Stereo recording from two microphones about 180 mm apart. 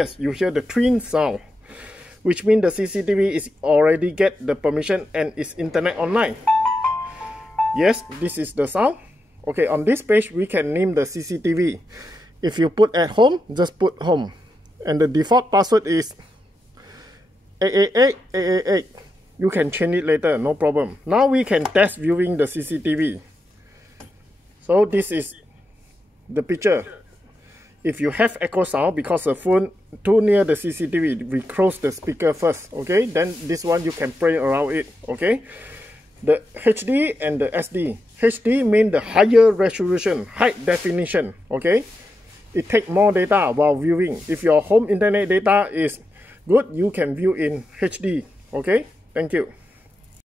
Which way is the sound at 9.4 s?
10° right (ahead or behind).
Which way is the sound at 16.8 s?
20° right (ahead or behind).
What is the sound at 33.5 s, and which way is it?
Speech, 20° right (ahead or behind).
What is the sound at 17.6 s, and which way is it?
Speech, 20° right (ahead or behind).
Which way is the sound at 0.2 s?
Centre (ahead or behind).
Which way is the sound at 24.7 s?
10° right (ahead or behind).